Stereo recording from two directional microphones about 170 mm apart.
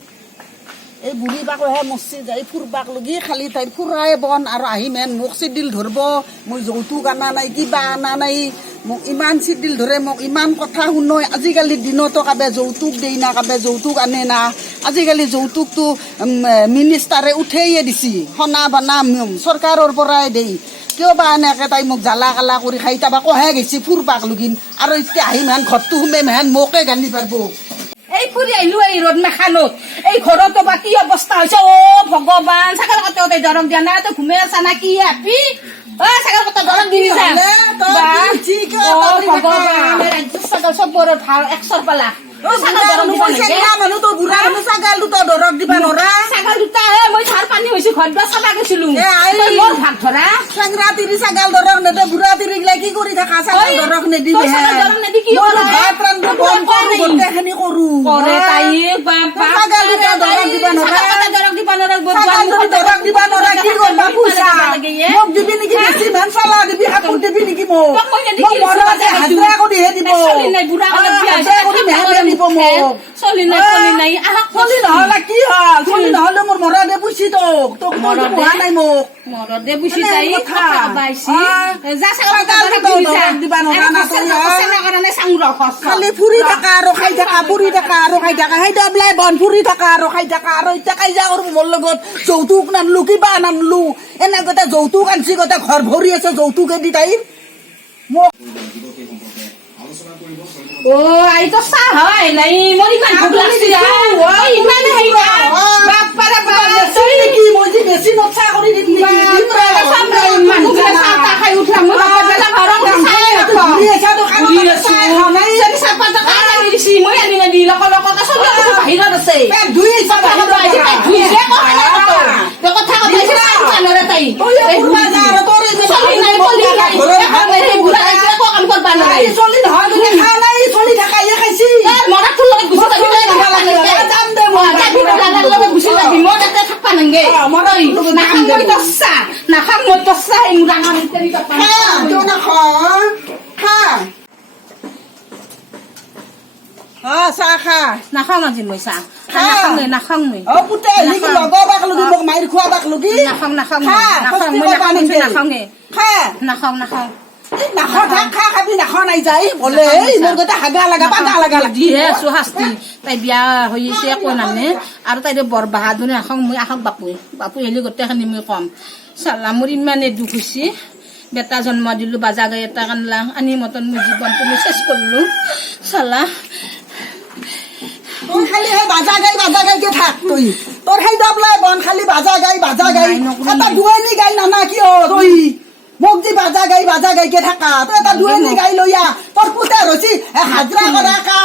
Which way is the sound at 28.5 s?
20° right (ahead or behind).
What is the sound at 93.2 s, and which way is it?
Speech, 15° right (ahead or behind).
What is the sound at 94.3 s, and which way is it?
A woman's voice, centre (ahead or behind).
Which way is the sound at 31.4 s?
20° right (ahead or behind).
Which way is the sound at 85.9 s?
Centre (ahead or behind).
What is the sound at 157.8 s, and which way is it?
A woman's voice, 10° right (ahead or behind).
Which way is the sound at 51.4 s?
Centre (ahead or behind).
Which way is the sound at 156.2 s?
5° left (ahead or behind).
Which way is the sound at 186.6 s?
Centre (ahead or behind).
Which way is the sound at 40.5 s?
35° right (ahead or behind).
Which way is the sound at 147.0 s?
5° right (ahead or behind).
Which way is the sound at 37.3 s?
35° right (ahead or behind).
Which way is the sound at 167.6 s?
Centre (ahead or behind).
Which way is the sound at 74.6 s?
Centre (ahead or behind).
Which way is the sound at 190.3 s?
15° right (ahead or behind).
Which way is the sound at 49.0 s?
Centre (ahead or behind).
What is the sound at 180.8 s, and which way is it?
Speech, 15° right (ahead or behind).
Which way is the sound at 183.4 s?
15° right (ahead or behind).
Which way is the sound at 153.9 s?
10° right (ahead or behind).